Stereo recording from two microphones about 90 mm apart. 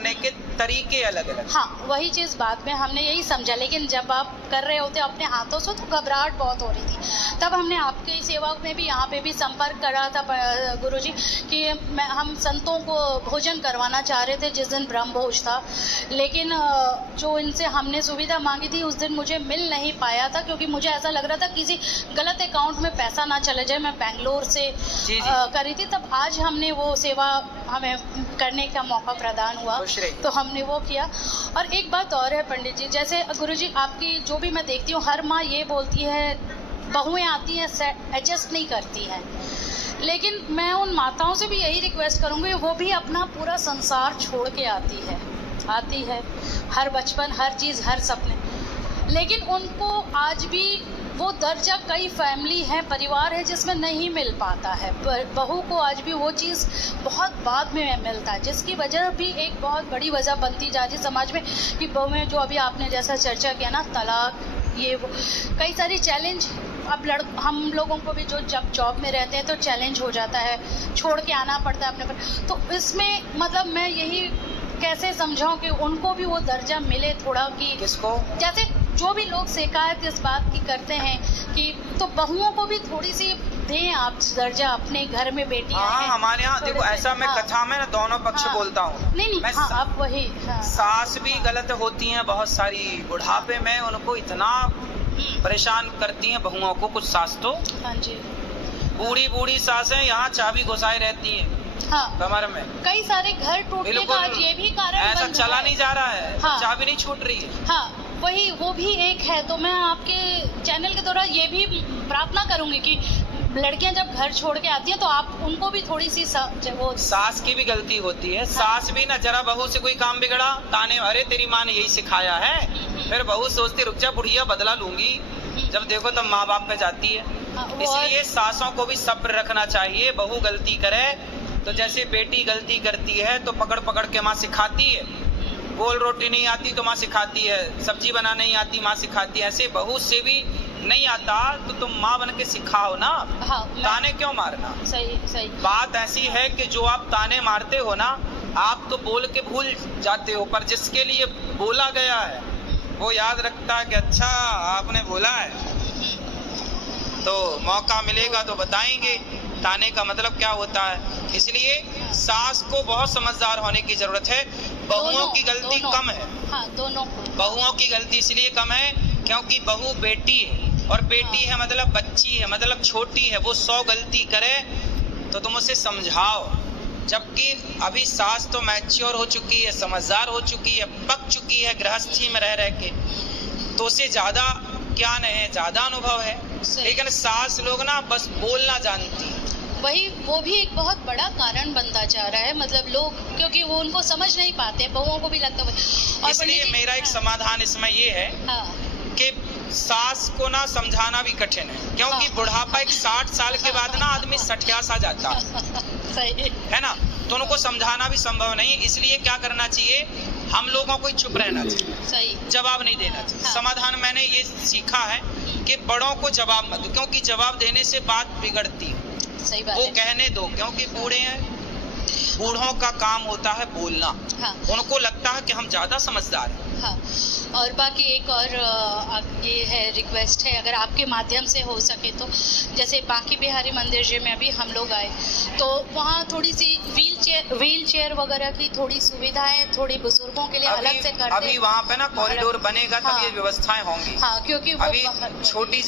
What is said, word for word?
के तरीके अलग अलग। हाँ, वही चीज़ बाद में हमने यही समझा, लेकिन जब आप कर रहे होते अपने हाथों से तो घबराहट बहुत हो रही थी। तब हमने आपकी सेवा में भी यहाँ पे भी संपर्क करा था गुरुजी कि मैं हम संतों को भोजन करवाना चाह रहे थे जिस दिन ब्रह्म भोज था, लेकिन जो इनसे हमने सुविधा मांगी थी उस दिन मुझे मिल नहीं पाया था, क्योंकि मुझे ऐसा लग रहा था किसी गलत अकाउंट में पैसा ना चले जाए। मैं बेंगलोर से जी जी। आ, करी थी, तब आज हमने वो सेवा हमें करने का मौका प्रदान हुआ तो हमने वो किया। और एक बात और है पंडित जी, जैसे गुरुजी आपकी जो भी मैं देखती हूँ हर माँ ये बोलती है बहुएं आती हैं एडजस्ट नहीं करती हैं, लेकिन मैं उन माताओं से भी यही रिक्वेस्ट करूँगी वो भी अपना पूरा संसार छोड़ के आती है आती है हर बचपन हर चीज़ हर सपने, लेकिन उनको आज भी वो दर्जा कई फैमिली हैं परिवार है जिसमें नहीं मिल पाता है। बहू को आज भी वो चीज़ बहुत बाद में मिलता है, जिसकी वजह भी एक बहुत बड़ी वजह बनती जा रही समाज में कि बहू में जो अभी आपने जैसा चर्चा किया ना तलाक ये वो कई सारी चैलेंज अब लड़ हम लोगों को भी जो जब जॉब में रहते हैं तो चैलेंज हो जाता है, छोड़ के आना पड़ता है अपने पर। तो इसमें मतलब मैं यही कैसे समझाऊं कि उनको भी वो दर्जा मिले थोड़ा कि किसको जैसे जो भी लोग शिकायत इस बात की करते हैं कि तो बहुओं को भी थोड़ी सी दें आप दर्जा अपने घर में बेटी। हाँ, हमारे यहाँ देखो ऐसा मैं हाँ, कथा में ना दोनों पक्ष हाँ, बोलता हूँ। नहीं नहीं हाँ, आप वही हाँ, सास भी गलत होती हैं बहुत सारी, बुढ़ापे में उनको इतना परेशान करती हैं बहुओं को कुछ सास तो हाँ जी बूढ़ी बूढ़ी सासें यहाँ चाबी घुसाए रहती हैं हाँ, कमर में। कई सारे घर टूटने का आज ये भी कारण ऐसा चला नहीं जा रहा है हाँ, चाबी नहीं छूट रही है हाँ, वही वो भी एक है। तो मैं आपके चैनल के द्वारा ये भी प्रार्थना करूंगी कि लड़कियां जब घर छोड़ के आती हैं तो आप उनको भी थोड़ी सी वो सास की भी गलती होती है। सास भी ना जरा बहू से कोई काम बिगड़ा ताने अरे तेरी माँ ने यही सिखाया है, फिर बहू सोचती रुक जा बुढ़िया बदला लूंगी, जब देखो तब माँ बाप पे जाती है। इसलिए सासों को भी सब्र रखना चाहिए। बहू गलती करे तो जैसे बेटी गलती करती है तो पकड़ पकड़ के माँ सिखाती है, गोल रोटी नहीं आती तो माँ सिखाती है, सब्जी बनाना नहीं आती माँ सिखाती है। ऐसे बहू से भी नहीं आता तो तुम माँ बन के सिखाओ ना। हाँ, ताने क्यों मारना। सही सही बात ऐसी है कि जो आप ताने मारते हो ना आप तो बोल के भूल जाते हो, पर जिसके लिए बोला गया है वो याद रखता है कि अच्छा आपने बोला है। तो मौका मिलेगा तो बताएंगे ताने का मतलब क्या होता है। इसलिए सास को बहुत समझदार होने की जरूरत है। बहुओं की गलती कम है हाँ, दोनों बहुओं की गलती इसलिए कम है क्योंकि बहू बेटी है और बेटी हाँ, है मतलब बच्ची है मतलब छोटी है, वो सौ गलती करे तो तुम उसे समझाओ। जबकि अभी सास तो मैच्योर हो चुकी है, समझदार हो चुकी है, पक चुकी है गृहस्थी में रह रह के, तो उसे ज्यादा ज्ञान है, ज्यादा अनुभव है। लेकिन सास लोग ना बस बोलना जानती है, वही वो भी एक बहुत बड़ा कारण बनता जा रहा है। मतलब लोग क्योंकि वो उनको समझ नहीं पाते, बहुओं को भी लगता है। इसलिए मेरा एक समाधान इसमें ये है हाँ, कि सास को ना समझाना भी कठिन है, क्योंकि हाँ, बुढ़ापा एक साठ साल के बाद ना आदमी सठिया सा जाता सही है ना, तो उनको समझाना भी संभव नहीं। इसलिए क्या करना चाहिए, हम लोगों को चुप रहना चाहिए, सही जवाब नहीं देना चाहिए। हाँ, समाधान मैंने ये सीखा है कि बड़ों को जवाब मत दो, क्योंकि जवाब देने से बात बिगड़ती है। सही बात वो है। कहने दो, क्योंकि बूढ़े हैं, बूढ़ों का काम होता है बोलना। हाँ, उनको लगता है कि हम ज्यादा समझदार हैं। हाँ, और बाकी एक और ये है रिक्वेस्ट है, अगर आपके माध्यम से हो सके तो, जैसे बांकी बिहारी मंदिर जी में अभी हम लोग आए तो वहाँ थोड़ी सी व्हील चेयर व्हील चेयर वगैरह की थोड़ी सुविधाएं थोड़ी बुजुर्गों के लिए अलग से कर अभी वहाँ पे ना कॉरिडोर बनेगा तब हाँ, ये व्यवस्थाएं होंगी। हाँ, क्योंकि अभी छोटी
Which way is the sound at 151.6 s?
15° right (ahead or behind).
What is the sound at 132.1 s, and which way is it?
Speech, 85° left.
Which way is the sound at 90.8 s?
5° left (ahead or behind).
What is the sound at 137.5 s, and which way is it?
A man's voice, 15° right (ahead or behind).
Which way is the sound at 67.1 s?
10° left (ahead or behind).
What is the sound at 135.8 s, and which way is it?
A man's voice, 20° right (ahead or behind).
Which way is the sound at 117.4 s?
80° left.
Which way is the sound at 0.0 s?
Centre (ahead or behind).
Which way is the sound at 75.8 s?
20° left (ahead or behind).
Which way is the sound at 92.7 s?
5° left (ahead or behind).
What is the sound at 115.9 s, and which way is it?
Speech, 15° right (ahead or behind).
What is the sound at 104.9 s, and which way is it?
A man's voice, 20° right (ahead or behind).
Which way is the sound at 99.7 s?
20° right (ahead or behind).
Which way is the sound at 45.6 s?
Centre (ahead or behind).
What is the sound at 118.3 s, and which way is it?
A man's voice, 20° right (ahead or behind).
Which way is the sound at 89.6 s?
15° left (ahead or behind).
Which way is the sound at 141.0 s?
15° right (ahead or behind).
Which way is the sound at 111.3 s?
75° left (ahead or behind).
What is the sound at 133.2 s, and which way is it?
A man's voice, 20° right (ahead or behind).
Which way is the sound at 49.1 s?
5° right (ahead or behind).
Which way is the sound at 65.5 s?
10° left (ahead or behind).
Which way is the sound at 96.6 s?
10° right (ahead or behind).